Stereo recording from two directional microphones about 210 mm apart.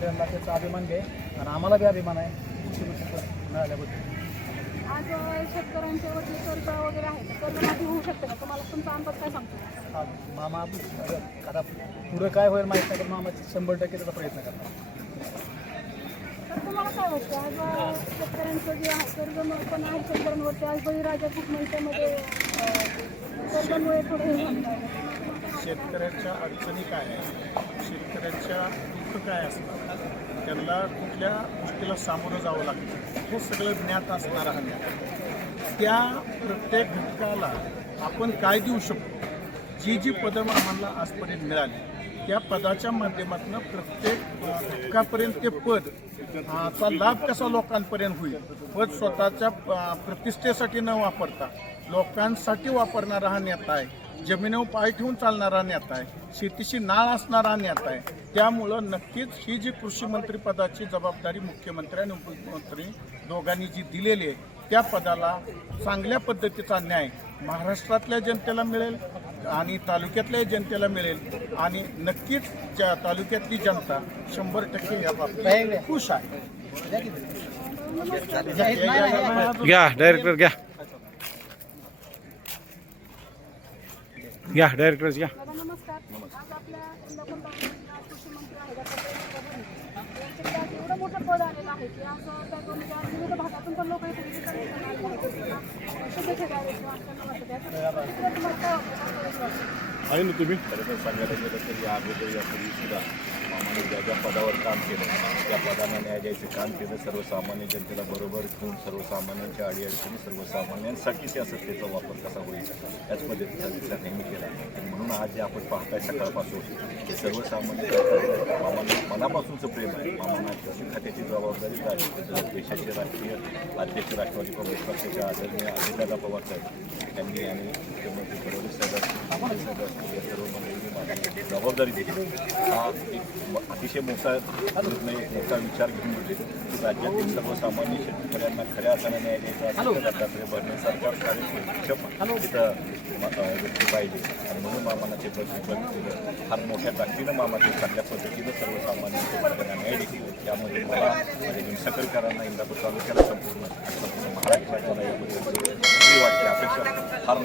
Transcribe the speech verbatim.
त्यांना त्याचा अभिमान घे आणि आम्हाला बी अभिमान आहे मिळाल्याबद्दल. आज शेतकऱ्यांच्या वरती कर्ज वगैरे आहे तर कर्जमाफी होऊ शकते का? तुम्हाला तुमचा अंदाज काय सांगतो? हा मामा आता पुढं काय होईल माहीत नाही, पण मामाची शंभर टक्के त्याचा प्रयत्न करतात. तर तुम्हाला काय वाटतं आज शेतकऱ्यांचं जे आहे कर्ज पण आहे शेतकऱ्यांवरती आज बळीराजा कुटुंबामध्ये कर्जामुळे थोडं हे म्हणतात. शेतकऱ्यांच्या अडचणी काय आहे, शेतकऱ्यांच्या दुःख काय असतं, त्यांना कुठल्या गोष्टीला सामोरं जावं लागतं हे सगळं ज्ञात असणार आहे. त्या प्रत्येक घटकाला आपण काय देऊ शकतो, जी जी पदं आम्हाला आजपर्यंत मिळाली त्या पदाच्या माध्यमातून प्रत्येक घटकापर्यंत ते पद चा लाभ कसा लोकांपर्यंत होईल, पद स्वतःच्या प्रतिष्ठेसाठी न वापरता लोकांसाठी वापरणारा हा नेता आहे. जमिनीवर पाय ठेवून चालणारा नेता आहे, शेतीशी नाळ असणारा नेता आहे. त्यामुळं नक्कीच ही जी कृषी मंत्री पदाची जबाबदारी मुख्यमंत्री आणि उपमुख्यमंत्री दोघांनी जी दिलेली आहे त्या पदाला चांगल्या पद्धतीचा न्याय महाराष्ट्रातल्या जनतेला मिळेल आणि तालुक्यातल्या जनतेला मिळेल आणि नक्कीच ज्या तालुक्यातली जनता शंभर टक्के या बाबतीत खुश आहे. घ्या डायरेक्टर घ्या घ्या डायरेक्टर घ्या. नमस्कार. आज आपल्या इंदापूर तालुक्यात कृषी मंत्री आहेत त्यांचं एवढं मोठं पद आलेलं आहे की आज त्या विविध भागातून पण लोक इथे विजिट शुभेच्छा द्यावे आहे ना तुम्ही. खरं तर सांगायला गेलं तर या अगोदर यापूर्वी सुद्धा मामाने ज्या ज्या पदावर काम केलं त्या पदांना न्याय द्यायचं काम केलं. सर्वसामान्य जनतेला बरोबर घेऊन सर्वसामान्यांच्या अडीअडचणी सर्वसामान्यांसाठी त्या सत्तेचा वापर कसा होईल त्याच पद्धतीचा विचार नेहमी केला. म्हणून आज जे आपण पाहताय सकाळपासून ते सर्वसामान्य मामाने मनापासूनचं प्रेम आहे. मामाना कृषी खात्याची जबाबदारी आहे. देशाचे राष्ट्रीय अध्यक्ष राष्ट्रवादी काँग्रेस पक्षाच्या आदरणीय अजितदादा पवार साहेब त्यांनी आणि मुख्यमंत्री फडणवीस साहेब साहेब या सर्व मंडळींनी माझ्यासाठी जबाबदारी दिली. हा एक अतिशय मोठा निर्णय मोठा विचार घेऊन दिले की राज्यातील सर्वसामान्य शेतकऱ्यांना खऱ्या अर्थाने न्याय द्यायचा असेल भरण्यासारखा कार्यक्षम तिथं व्यक्ती पाहिजे आणि म्हणून मामाना ते प्रतिबंध केलं. फार मोठ्या ताकदीनं मामाचे चांगल्या पद्धतीनं सर्वसामान्य शेतकऱ्यांना न्याय देखील त्यामध्ये मला माझ्या सकलकरांना इंदापूर तालुक्याला संपूर्ण संपूर्ण महाराष्ट्राला यामध्ये वाटते अपेक्षा फार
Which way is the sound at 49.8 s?
25° left (ahead or behind).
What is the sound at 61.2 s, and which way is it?
A man's voice, 25° left (ahead or behind).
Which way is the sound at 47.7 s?
25° left (ahead or behind).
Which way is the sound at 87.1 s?
30° left (ahead or behind).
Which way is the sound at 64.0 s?
30° left (ahead or behind).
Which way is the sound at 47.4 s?
5° left (ahead or behind).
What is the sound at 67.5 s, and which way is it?
Speech, 5° left (ahead or behind).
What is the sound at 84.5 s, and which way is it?
Speech, 5° right (ahead or behind).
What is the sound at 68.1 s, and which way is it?
Speech, 25° left (ahead or behind).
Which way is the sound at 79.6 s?
Centre (ahead or behind).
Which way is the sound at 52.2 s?
10° left (ahead or behind).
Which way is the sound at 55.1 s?
25° left (ahead or behind).